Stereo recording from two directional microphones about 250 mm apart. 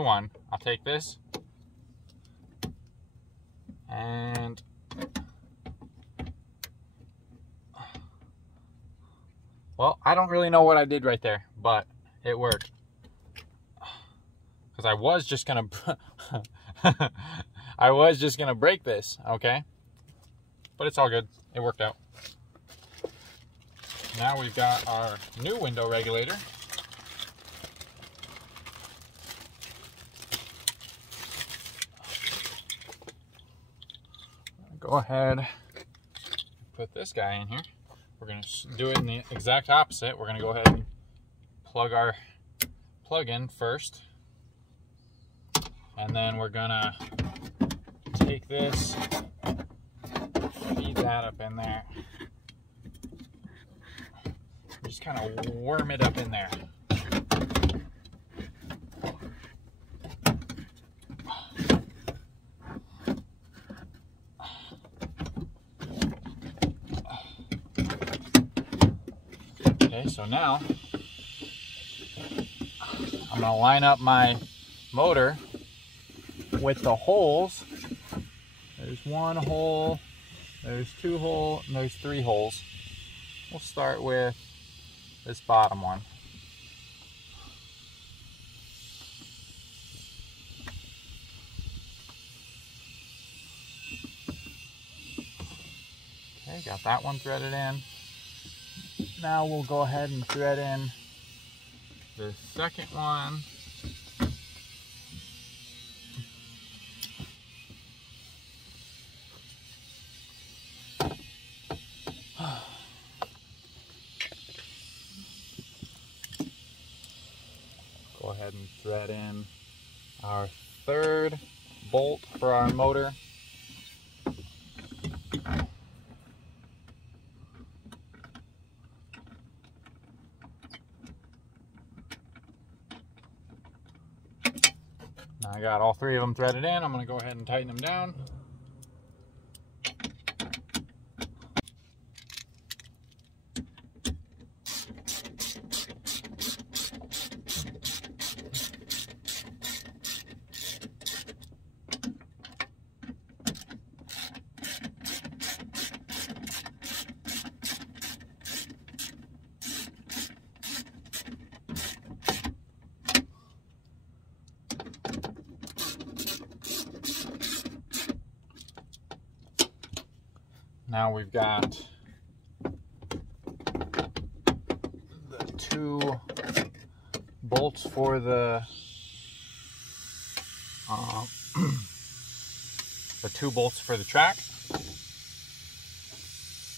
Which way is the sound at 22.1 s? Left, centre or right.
Centre.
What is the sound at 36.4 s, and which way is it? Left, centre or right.
Speech, left.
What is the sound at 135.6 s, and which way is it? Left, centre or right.
Speech, centre.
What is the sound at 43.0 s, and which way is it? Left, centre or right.
Speech, left.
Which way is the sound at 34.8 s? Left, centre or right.
Centre.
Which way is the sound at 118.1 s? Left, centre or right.
Left.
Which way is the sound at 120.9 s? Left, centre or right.
Left.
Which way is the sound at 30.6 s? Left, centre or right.
Left.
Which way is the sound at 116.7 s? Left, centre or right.
Centre.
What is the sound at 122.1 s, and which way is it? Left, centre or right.
Speech, centre.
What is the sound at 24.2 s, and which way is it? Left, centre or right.
Speech, left.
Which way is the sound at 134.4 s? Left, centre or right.
Centre.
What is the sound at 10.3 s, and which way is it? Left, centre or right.
Speech, centre.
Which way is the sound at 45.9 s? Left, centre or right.
Left.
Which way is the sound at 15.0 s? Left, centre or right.
Centre.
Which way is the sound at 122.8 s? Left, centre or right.
Left.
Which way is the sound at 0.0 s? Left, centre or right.
Left.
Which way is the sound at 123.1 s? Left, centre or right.
Centre.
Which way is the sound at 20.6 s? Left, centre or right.
Centre.